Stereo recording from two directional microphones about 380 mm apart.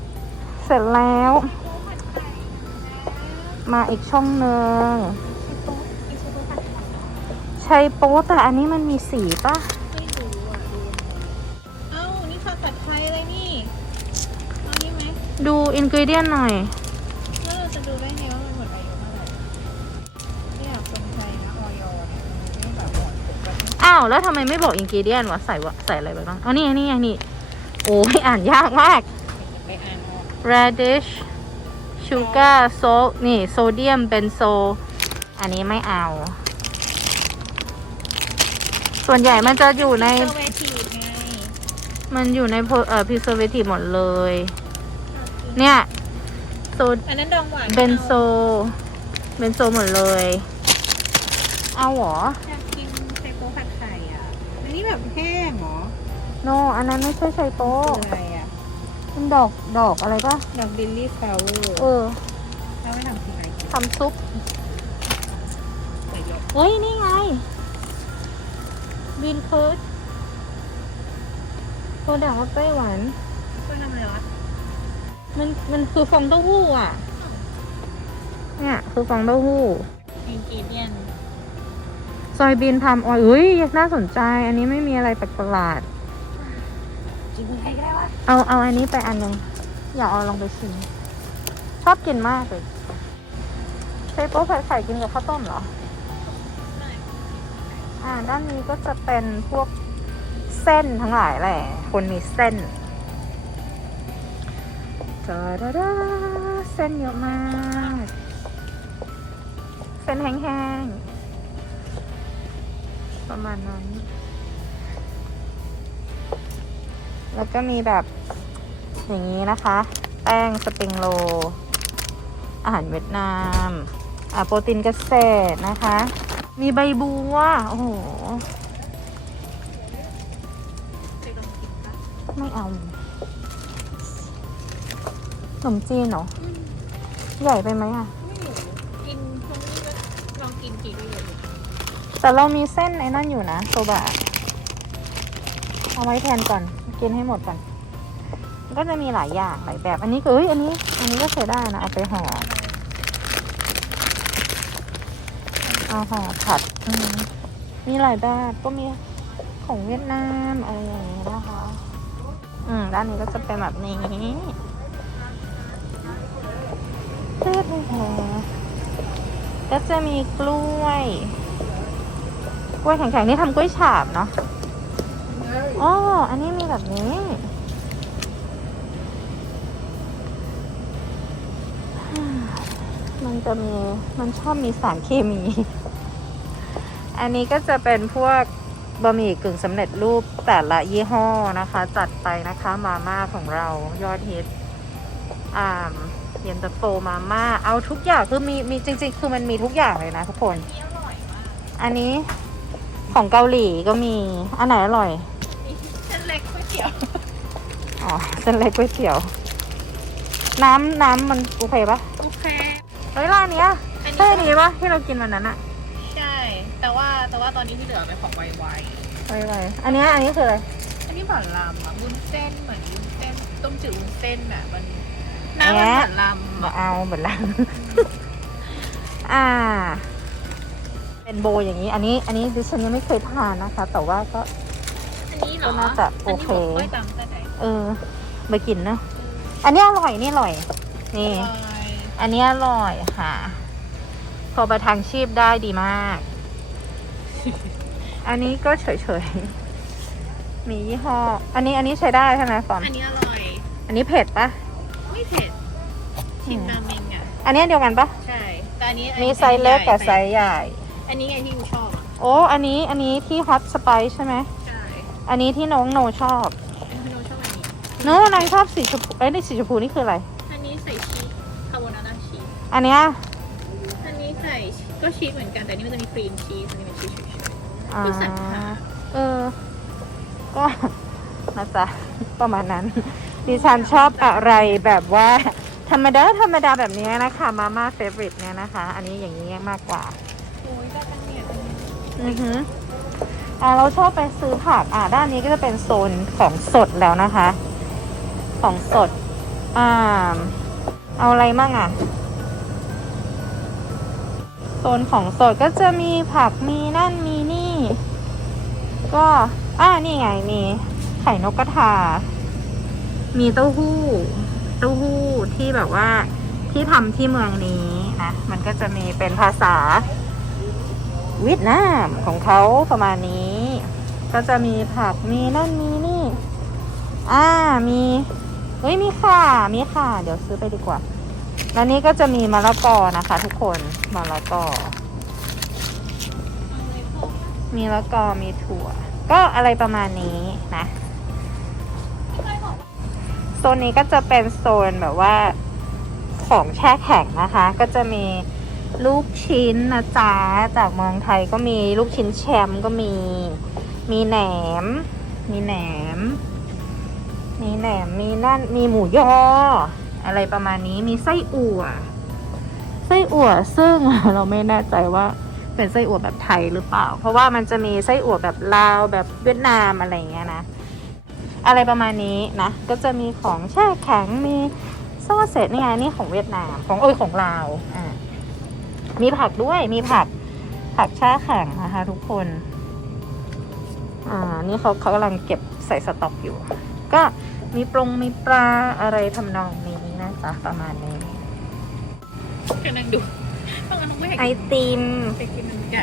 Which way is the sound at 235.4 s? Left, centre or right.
Right.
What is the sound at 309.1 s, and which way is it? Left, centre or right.
Speech, centre.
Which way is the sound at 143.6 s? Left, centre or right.
Right.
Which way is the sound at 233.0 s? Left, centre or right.
Centre.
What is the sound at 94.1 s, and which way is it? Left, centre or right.
A woman's voice, centre.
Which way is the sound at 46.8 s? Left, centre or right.
Centre.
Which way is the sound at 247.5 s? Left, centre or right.
Centre.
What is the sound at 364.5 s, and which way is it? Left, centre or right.
A woman's voice, right.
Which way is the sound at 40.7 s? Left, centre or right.
Centre.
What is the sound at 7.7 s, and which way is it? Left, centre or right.
Speech, centre.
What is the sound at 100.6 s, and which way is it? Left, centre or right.
A woman's voice, centre.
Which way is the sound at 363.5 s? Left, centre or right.
Right.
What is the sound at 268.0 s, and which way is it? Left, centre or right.
A woman's voice, centre.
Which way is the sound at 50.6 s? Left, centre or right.
Centre.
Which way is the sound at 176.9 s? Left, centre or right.
Centre.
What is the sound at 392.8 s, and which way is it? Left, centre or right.
Speech, centre.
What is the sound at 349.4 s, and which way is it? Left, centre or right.
Speech, centre.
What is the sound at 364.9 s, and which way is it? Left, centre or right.
Speech, centre.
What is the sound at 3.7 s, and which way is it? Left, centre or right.
Speech, centre.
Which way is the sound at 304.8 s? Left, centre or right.
Centre.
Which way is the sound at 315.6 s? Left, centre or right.
Centre.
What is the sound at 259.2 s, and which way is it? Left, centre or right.
A woman's voice, centre.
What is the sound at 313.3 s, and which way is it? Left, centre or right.
Speech, centre.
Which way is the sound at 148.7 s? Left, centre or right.
Centre.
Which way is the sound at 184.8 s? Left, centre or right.
Centre.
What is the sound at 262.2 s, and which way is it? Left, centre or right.
A woman's voice, centre.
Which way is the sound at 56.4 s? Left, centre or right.
Centre.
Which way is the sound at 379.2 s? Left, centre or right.
Centre.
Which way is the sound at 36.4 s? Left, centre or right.
Centre.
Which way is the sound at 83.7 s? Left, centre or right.
Centre.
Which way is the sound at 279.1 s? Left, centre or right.
Centre.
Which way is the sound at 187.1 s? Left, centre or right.
Centre.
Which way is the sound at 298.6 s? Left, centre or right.
Centre.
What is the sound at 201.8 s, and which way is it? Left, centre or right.
Speech, centre.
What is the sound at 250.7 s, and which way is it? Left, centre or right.
Speech, centre.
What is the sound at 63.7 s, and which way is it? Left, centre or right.
Speech, centre.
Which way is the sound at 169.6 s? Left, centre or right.
Centre.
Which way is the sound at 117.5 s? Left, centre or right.
Centre.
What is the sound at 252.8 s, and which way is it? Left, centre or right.
Speech, left.